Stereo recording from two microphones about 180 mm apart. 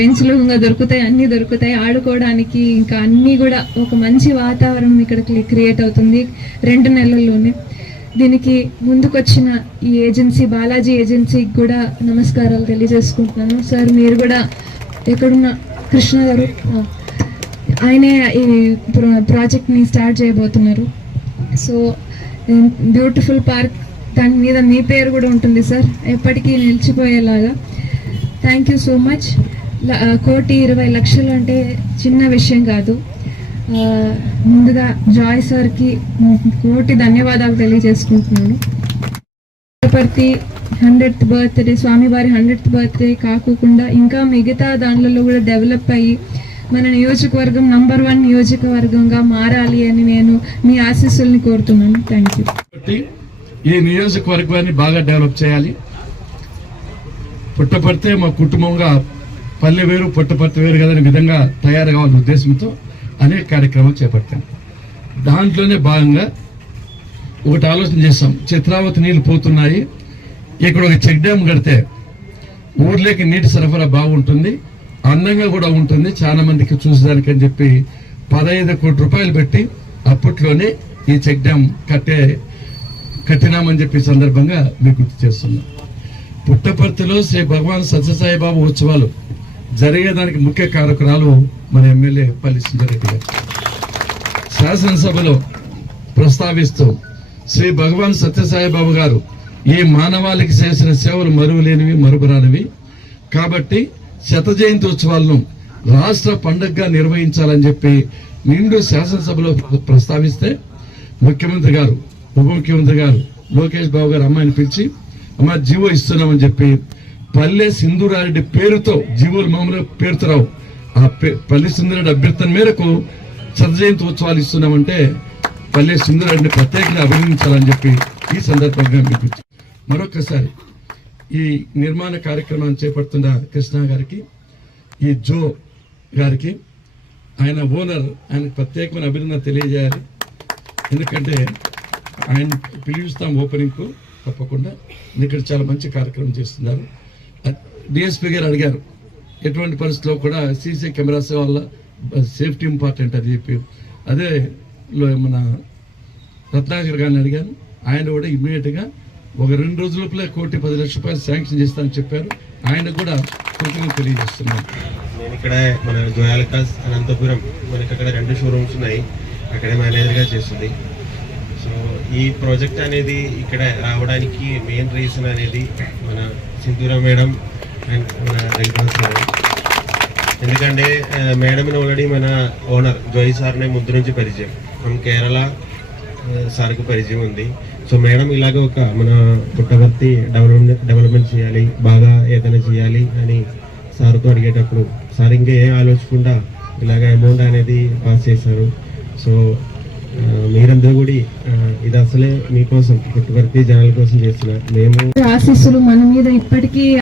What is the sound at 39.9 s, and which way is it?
Speech, 65° left (ahead or behind).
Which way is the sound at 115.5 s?
60° left (ahead or behind).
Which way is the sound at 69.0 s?
60° left (ahead or behind).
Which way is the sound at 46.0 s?
60° left (ahead or behind).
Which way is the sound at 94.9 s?
60° left (ahead or behind).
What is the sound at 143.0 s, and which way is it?
A man's voice, 55° left (ahead or behind).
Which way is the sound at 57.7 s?
60° left (ahead or behind).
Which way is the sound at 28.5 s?
65° left (ahead or behind).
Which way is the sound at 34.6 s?
65° left (ahead or behind).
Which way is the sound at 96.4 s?
60° left (ahead or behind).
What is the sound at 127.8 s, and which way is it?
A man's voice, 55° left (ahead or behind).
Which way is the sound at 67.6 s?
60° left (ahead or behind).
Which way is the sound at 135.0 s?
60° left (ahead or behind).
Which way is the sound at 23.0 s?
60° left (ahead or behind).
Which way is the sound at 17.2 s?
70° left (ahead or behind).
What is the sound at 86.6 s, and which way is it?
A man's voice, 55° left (ahead or behind).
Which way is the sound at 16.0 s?
60° left (ahead or behind).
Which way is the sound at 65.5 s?
55° left (ahead or behind).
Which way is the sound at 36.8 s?
65° left (ahead or behind).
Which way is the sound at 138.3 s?
60° left (ahead or behind).